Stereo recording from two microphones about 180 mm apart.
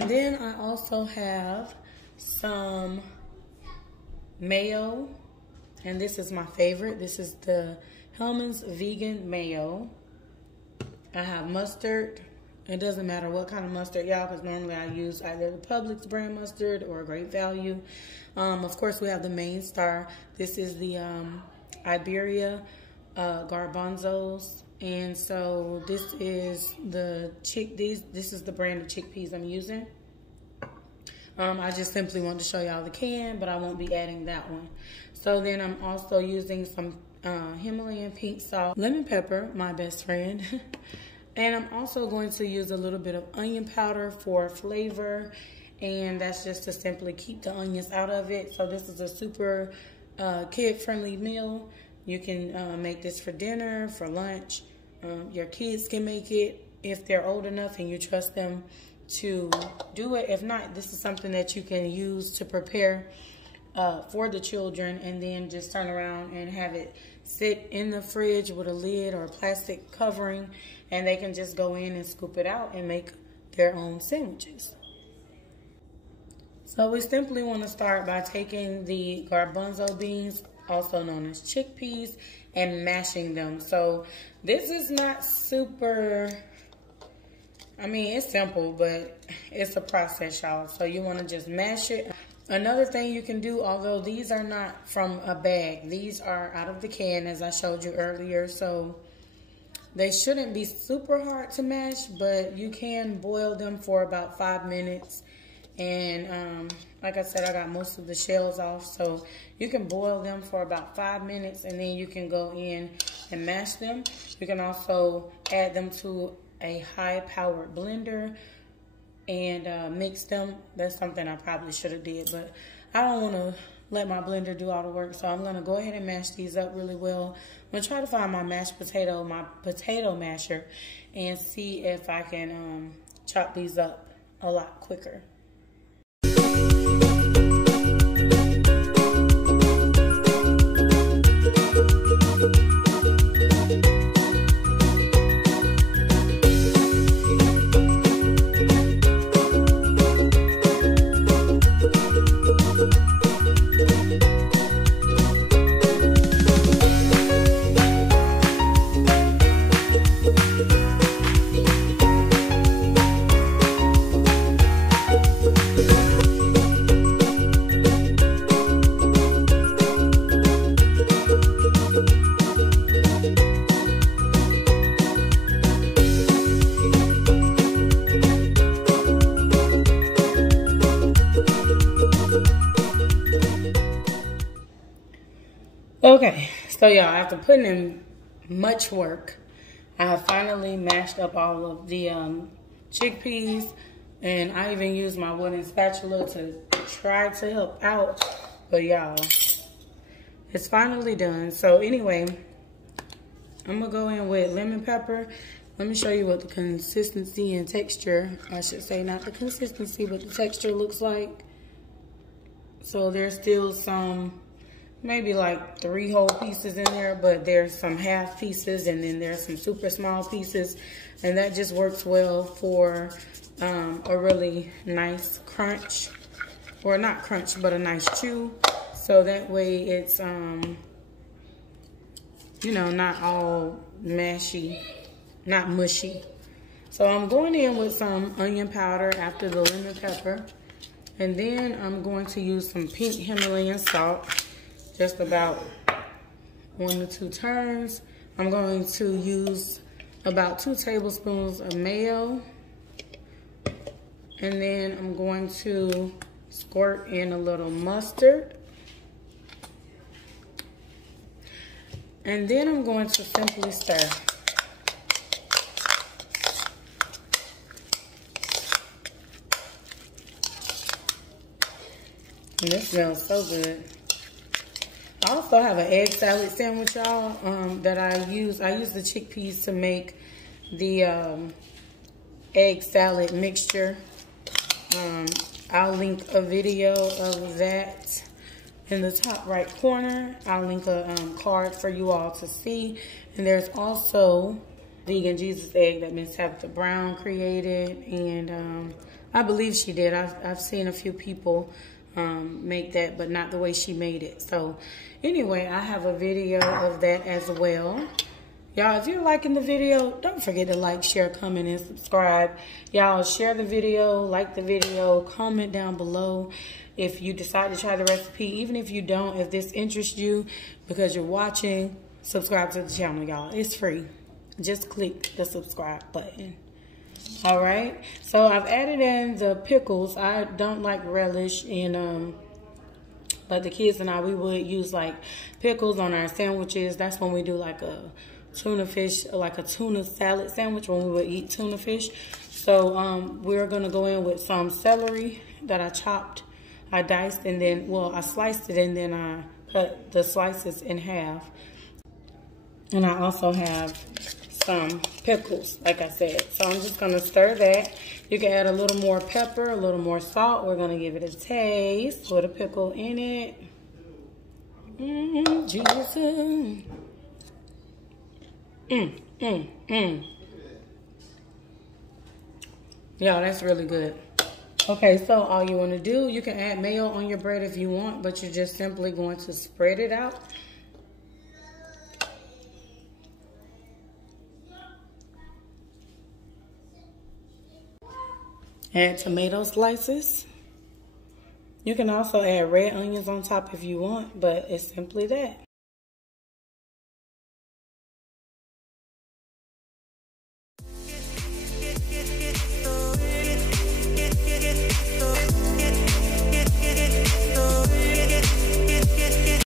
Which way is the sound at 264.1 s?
5° right (ahead or behind).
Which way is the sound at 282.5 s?
50° left (ahead or behind).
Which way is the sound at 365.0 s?
45° left (ahead or behind).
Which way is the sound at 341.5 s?
40° left (ahead or behind).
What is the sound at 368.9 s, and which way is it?
A woman's voice, 40° left (ahead or behind).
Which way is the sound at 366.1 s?
45° left (ahead or behind).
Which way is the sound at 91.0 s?
50° left (ahead or behind).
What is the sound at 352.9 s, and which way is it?
Speech, 40° left (ahead or behind).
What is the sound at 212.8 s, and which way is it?
A woman's voice, 45° left (ahead or behind).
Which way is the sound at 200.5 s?
55° left (ahead or behind).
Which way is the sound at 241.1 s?
60° left (ahead or behind).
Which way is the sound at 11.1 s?
50° left (ahead or behind).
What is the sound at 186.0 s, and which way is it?
A woman's voice, 45° left (ahead or behind).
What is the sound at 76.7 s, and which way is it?
A woman's voice, 50° left (ahead or behind).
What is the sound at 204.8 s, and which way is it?
Speech, 55° left (ahead or behind).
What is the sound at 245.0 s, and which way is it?
Speech, 60° left (ahead or behind).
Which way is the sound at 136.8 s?
Centre (ahead or behind).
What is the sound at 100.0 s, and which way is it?
A woman's voice, 55° left (ahead or behind).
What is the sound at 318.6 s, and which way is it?
A woman's voice, 40° left (ahead or behind).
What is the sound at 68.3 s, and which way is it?
A woman's voice, 50° left (ahead or behind).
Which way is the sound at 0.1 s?
60° left (ahead or behind).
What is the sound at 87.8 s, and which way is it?
A woman's voice, 55° left (ahead or behind).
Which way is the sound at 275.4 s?
50° left (ahead or behind).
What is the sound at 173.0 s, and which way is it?
Music, centre (ahead or behind).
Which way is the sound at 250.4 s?
60° left (ahead or behind).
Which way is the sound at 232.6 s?
65° left (ahead or behind).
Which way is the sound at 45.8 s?
50° left (ahead or behind).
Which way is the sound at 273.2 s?
55° left (ahead or behind).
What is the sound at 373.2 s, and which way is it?
A woman's voice, 55° left (ahead or behind).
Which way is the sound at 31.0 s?
50° left (ahead or behind).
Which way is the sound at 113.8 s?
50° left (ahead or behind).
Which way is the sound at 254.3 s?
55° left (ahead or behind).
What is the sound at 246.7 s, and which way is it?
Speech, 65° left (ahead or behind).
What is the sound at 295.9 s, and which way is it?
A woman's voice, 50° left (ahead or behind).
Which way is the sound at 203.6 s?
60° left (ahead or behind).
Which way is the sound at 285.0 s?
50° left (ahead or behind).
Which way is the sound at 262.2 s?
60° left (ahead or behind).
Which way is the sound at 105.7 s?
55° left (ahead or behind).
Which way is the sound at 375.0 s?
45° left (ahead or behind).